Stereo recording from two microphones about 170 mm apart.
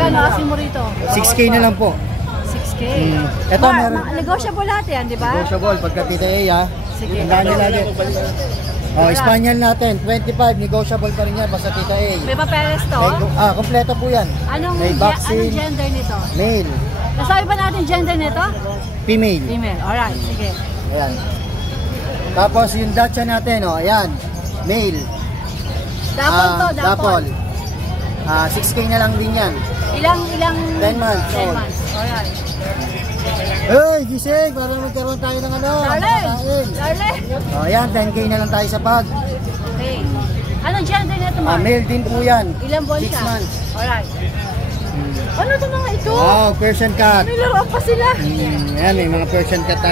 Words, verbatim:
Ano asin mo rito? six K na lang po. six K. Hmm. Ito Ma meron. Negotiable lahat yan, di ba? Negotiable. Pagka Tita Eya. Sige. Dami natin. Oh, Espanyol natin. twenty-five. Negotiable pa rin yan. Basta Tita Eya. May papeles to? May, ah, kompleto po yan. Anong, may vaccine. Anong gender nito? Male. Nasabi ba natin gender nito? Female. Female. Alright. Sige. Ayan. Tapos yung Dacia natin, oh. Ayan. Male. Dapol ah, to. Dapol. Ah, six K na lang din yan. Ilang, ilang... ten months. ten months. Alright. Hey, gising! Para magkaroon tayo ng ano. Darling! Darling! O, yan. ten K na lang tayo sa bag. Okay. Anong gender na ito, Mark? Ah, male din po yan. Ilang buwan siya? six months. Alright. Hmm. Ano ito mga ito? Oh, Persian cat. May laruan pa sila. Hmm. Ayan, may mga Persian cat tayo.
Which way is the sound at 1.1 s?
50° right (ahead or behind).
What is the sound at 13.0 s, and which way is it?
Speech, 20° right (ahead or behind).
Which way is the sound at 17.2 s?
5° left (ahead or behind).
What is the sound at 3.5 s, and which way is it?
Speech, 45° right (ahead or behind).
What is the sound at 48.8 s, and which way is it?
Speech, 55° right (ahead or behind).